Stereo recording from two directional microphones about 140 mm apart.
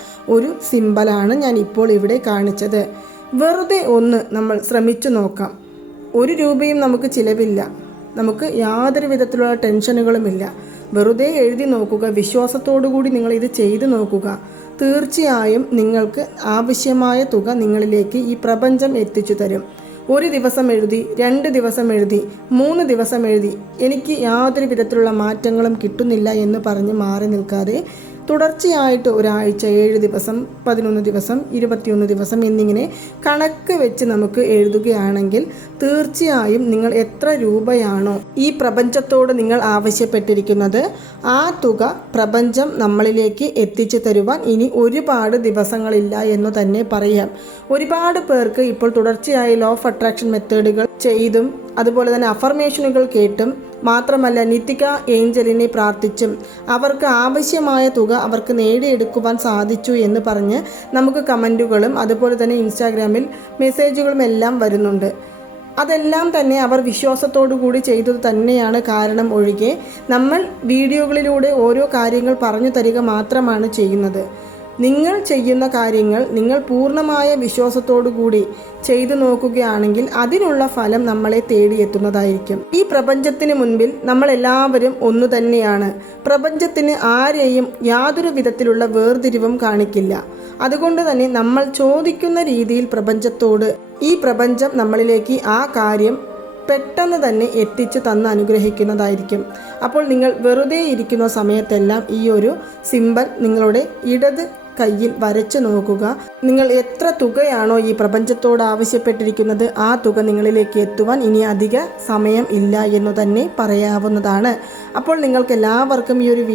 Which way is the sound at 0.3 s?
25° right (ahead or behind).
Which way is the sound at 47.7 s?
15° right (ahead or behind).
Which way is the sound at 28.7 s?
30° right (ahead or behind).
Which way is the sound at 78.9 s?
15° right (ahead or behind).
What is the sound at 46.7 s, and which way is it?
Speech, 30° right (ahead or behind).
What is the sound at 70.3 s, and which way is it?
A woman's voice, 15° right (ahead or behind).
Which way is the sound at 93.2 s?
25° right (ahead or behind).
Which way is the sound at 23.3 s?
15° right (ahead or behind).